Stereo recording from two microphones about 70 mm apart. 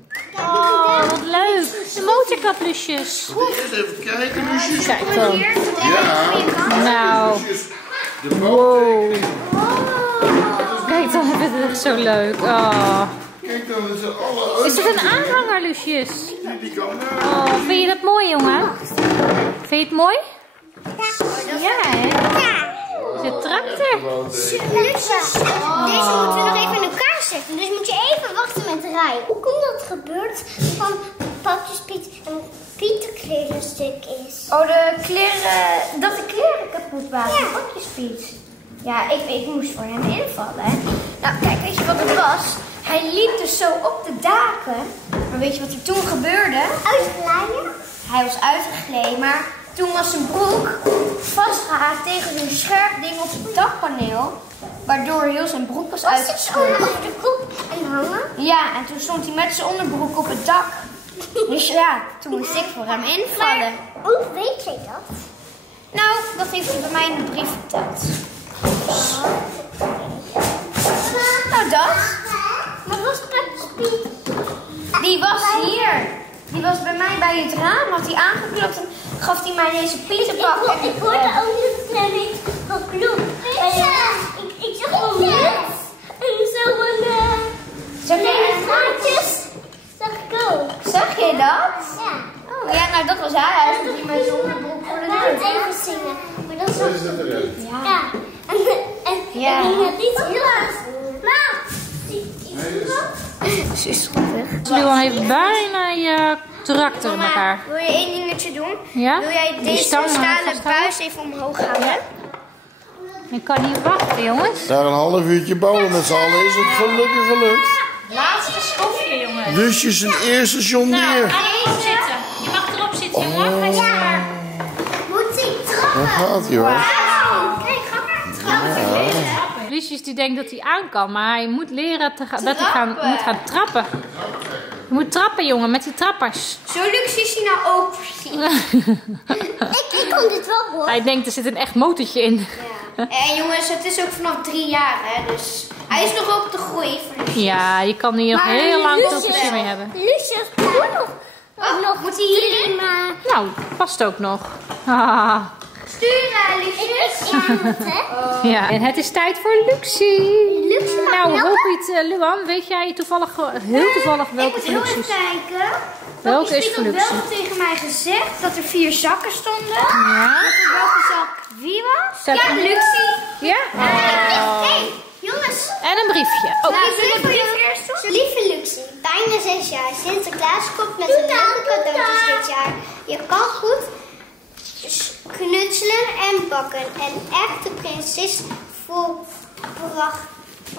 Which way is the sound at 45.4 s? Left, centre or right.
Centre.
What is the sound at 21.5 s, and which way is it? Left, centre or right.
Speech, right.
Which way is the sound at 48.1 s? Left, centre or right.
Centre.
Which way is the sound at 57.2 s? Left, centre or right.
Centre.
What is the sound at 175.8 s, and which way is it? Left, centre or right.
Speech, centre.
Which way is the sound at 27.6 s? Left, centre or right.
Centre.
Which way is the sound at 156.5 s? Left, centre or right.
Centre.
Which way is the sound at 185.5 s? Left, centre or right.
Centre.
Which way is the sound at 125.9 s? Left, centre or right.
Centre.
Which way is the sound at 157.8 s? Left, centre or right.
Centre.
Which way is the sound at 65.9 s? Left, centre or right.
Centre.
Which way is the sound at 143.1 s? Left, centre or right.
Centre.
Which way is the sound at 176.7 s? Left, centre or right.
Right.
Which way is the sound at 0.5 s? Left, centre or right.
Left.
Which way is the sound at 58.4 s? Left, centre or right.
Centre.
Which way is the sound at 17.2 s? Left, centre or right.
Centre.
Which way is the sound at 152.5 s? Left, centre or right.
Left.